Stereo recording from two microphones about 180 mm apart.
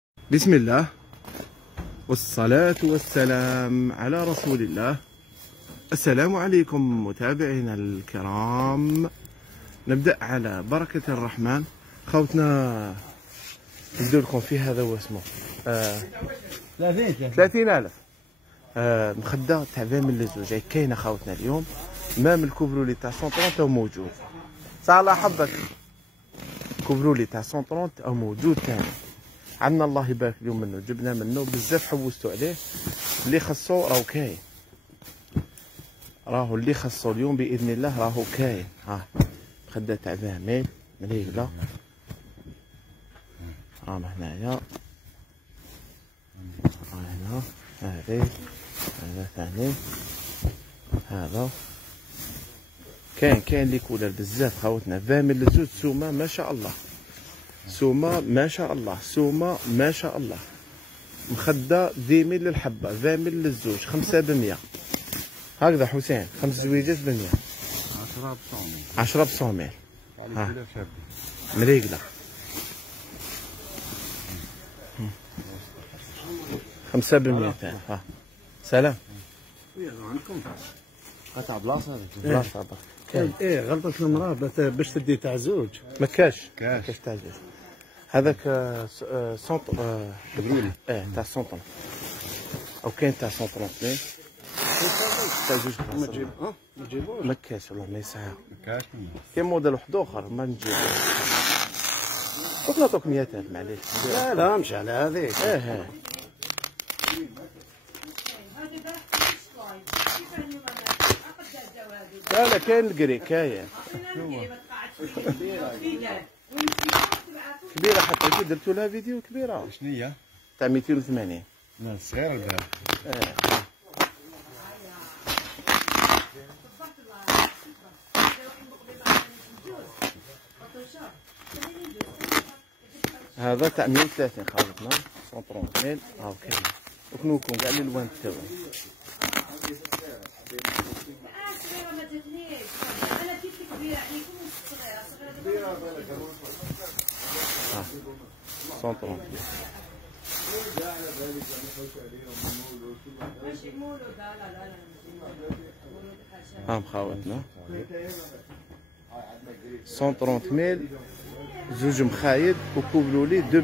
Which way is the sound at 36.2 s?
Centre (ahead or behind).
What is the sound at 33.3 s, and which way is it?
Speech, centre (ahead or behind).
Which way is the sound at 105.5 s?
Centre (ahead or behind).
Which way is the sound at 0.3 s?
Centre (ahead or behind).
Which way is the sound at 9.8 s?
Centre (ahead or behind).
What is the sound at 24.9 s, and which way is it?
Speech, 15° left (ahead or behind).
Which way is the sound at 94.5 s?
15° right (ahead or behind).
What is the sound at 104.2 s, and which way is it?
Speech, 10° left (ahead or behind).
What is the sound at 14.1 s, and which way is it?
Speech, centre (ahead or behind).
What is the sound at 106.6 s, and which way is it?
Crumpling, 20° right (ahead or behind).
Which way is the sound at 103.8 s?
20° right (ahead or behind).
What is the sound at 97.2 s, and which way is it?
Speech, centre (ahead or behind).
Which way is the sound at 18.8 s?
5° right (ahead or behind).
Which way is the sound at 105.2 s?
20° right (ahead or behind).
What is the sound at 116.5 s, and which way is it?
Owl, 5° right (ahead or behind).